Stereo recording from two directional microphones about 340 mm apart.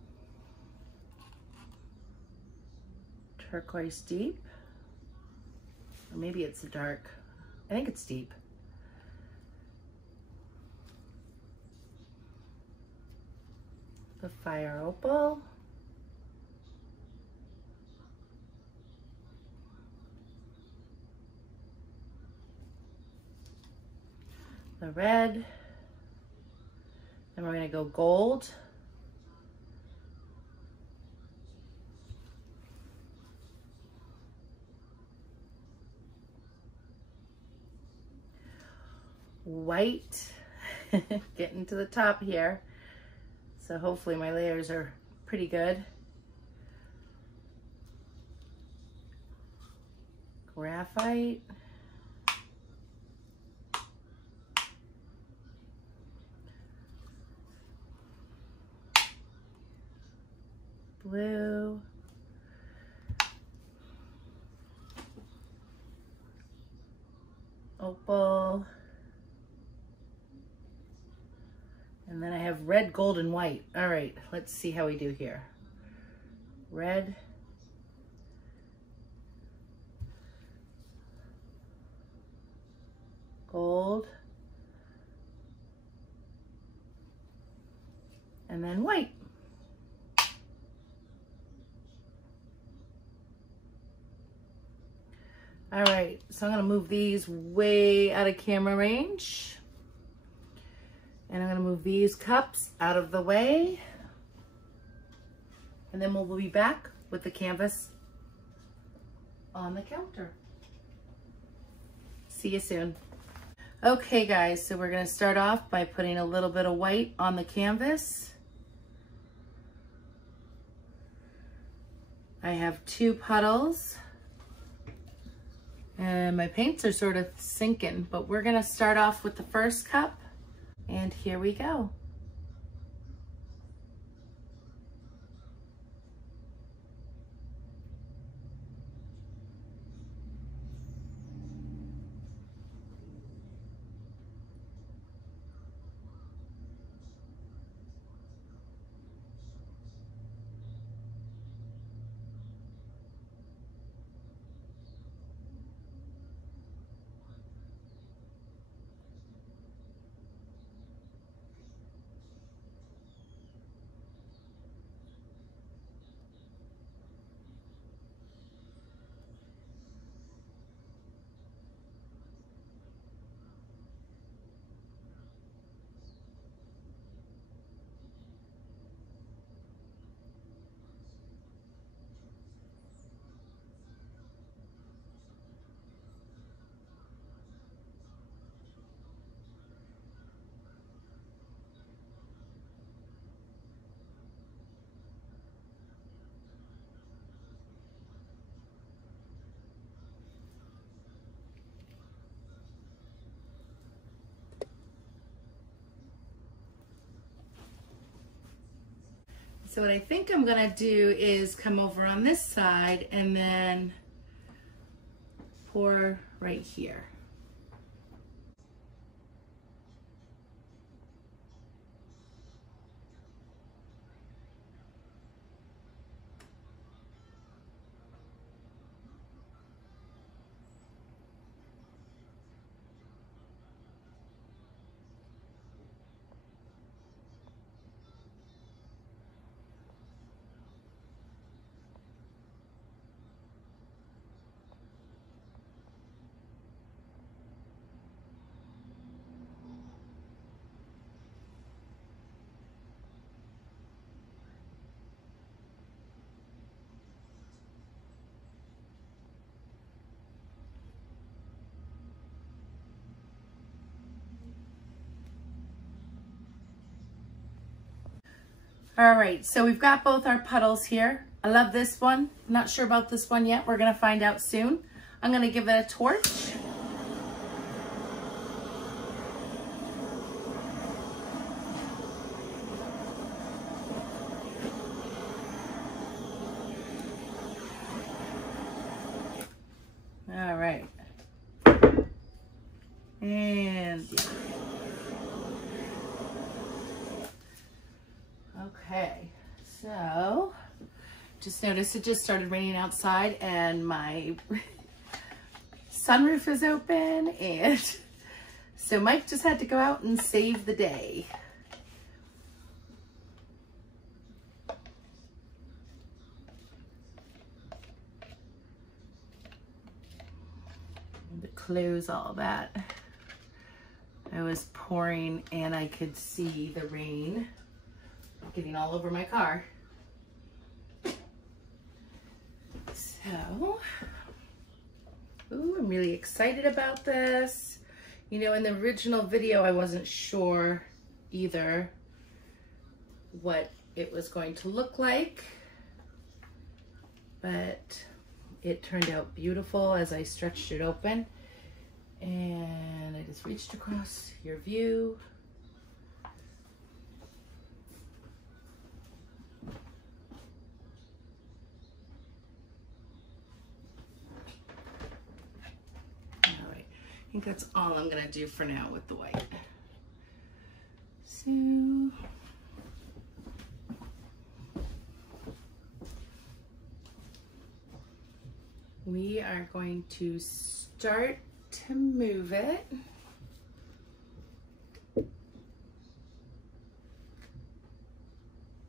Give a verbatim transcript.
Turquoise deep, or maybe it's a dark. I think it's deep. The fire opal. The red. Then we're going to go gold. White. Getting to the top here. So hopefully my layers are pretty good. Graphite. Blue. Opal. And then I have red, gold, and white. All right, let's see how we do here. Red. Gold. And then white. All right, so I'm gonna move these way out of camera range. And I'm gonna move these cups out of the way. And then we'll be back with the canvas on the counter. See you soon. Okay guys, so we're gonna start off by putting a little bit of white on the canvas. I have two puddles. And my paints are sort of sinking, but we're gonna start off with the first cup. And here we go. So what I think I'm gonna do is come over on this side and then pour right here. All right, so we've got both our puddles here. I love this one. Not sure about this one yet. We're gonna find out soon. I'm gonna give it a torch. All right. And yeah. Okay, so just noticed it just started raining outside and my sunroof is open, and so Mike just had to go out and save the day. To close all that, I was pouring and I could see the rain getting all over my car. So, ooh, I'm really excited about this. You know, in the original video, I wasn't sure either what it was going to look like, but it turned out beautiful as I stretched it open. And I just reached across your view. I think that's all I'm gonna do for now with the white. So, we are going to start to move it.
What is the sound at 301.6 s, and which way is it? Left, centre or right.
A woman's voice, centre.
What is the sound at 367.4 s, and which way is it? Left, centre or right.
Speech, right.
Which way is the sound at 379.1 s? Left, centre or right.
Left.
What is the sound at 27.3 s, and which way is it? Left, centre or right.
Speech, centre.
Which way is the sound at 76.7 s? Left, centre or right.
Centre.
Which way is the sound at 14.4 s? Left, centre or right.
Centre.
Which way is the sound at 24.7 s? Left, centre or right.
Centre.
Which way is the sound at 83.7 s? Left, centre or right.
Centre.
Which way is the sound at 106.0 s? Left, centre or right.
Centre.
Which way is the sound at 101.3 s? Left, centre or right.
Centre.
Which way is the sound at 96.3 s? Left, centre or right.
Centre.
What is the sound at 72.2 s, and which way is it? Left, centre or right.
Speech, centre.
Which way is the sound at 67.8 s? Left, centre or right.
Centre.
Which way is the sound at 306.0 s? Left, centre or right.
Centre.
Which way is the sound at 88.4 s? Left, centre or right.
Centre.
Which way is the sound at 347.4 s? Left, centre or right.
Left.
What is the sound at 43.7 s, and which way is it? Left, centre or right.
Speech, centre.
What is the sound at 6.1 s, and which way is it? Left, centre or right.
Speech, centre.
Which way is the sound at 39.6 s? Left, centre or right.
Centre.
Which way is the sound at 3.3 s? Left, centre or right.
Centre.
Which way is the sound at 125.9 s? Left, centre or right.
Centre.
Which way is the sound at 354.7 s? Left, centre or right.
Left.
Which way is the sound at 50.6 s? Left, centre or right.
Centre.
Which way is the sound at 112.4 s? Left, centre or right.
Centre.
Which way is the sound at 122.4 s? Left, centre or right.
Centre.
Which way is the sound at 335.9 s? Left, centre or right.
Left.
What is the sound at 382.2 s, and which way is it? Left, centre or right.
Speech, left.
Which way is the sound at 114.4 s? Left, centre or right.
Centre.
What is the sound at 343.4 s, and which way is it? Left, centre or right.
Speech, left.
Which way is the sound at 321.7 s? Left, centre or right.
Centre.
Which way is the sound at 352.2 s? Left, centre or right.
Centre.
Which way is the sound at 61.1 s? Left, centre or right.
Centre.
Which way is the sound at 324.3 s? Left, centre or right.
Centre.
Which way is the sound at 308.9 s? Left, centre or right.
Centre.